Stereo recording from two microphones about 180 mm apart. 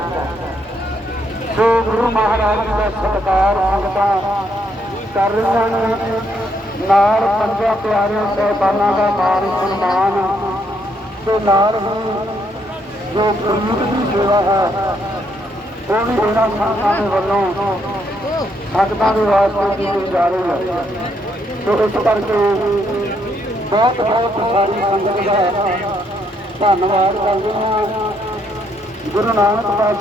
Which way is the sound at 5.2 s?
10° right (ahead or behind).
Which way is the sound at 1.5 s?
5° right (ahead or behind).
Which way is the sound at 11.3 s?
20° right (ahead or behind).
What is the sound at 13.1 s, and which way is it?
Speech, 25° right (ahead or behind).